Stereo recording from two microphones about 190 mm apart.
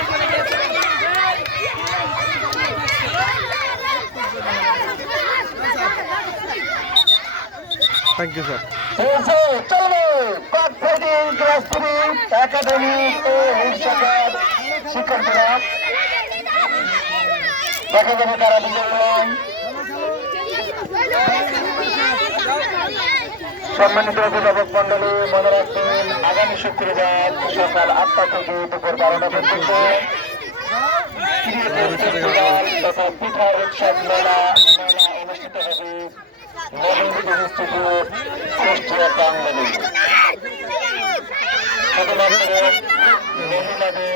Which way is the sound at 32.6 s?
55° right (ahead or behind).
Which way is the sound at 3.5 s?
60° right (ahead or behind).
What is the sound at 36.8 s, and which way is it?
Speech, 35° right (ahead or behind).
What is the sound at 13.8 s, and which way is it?
Speech, 25° right (ahead or behind).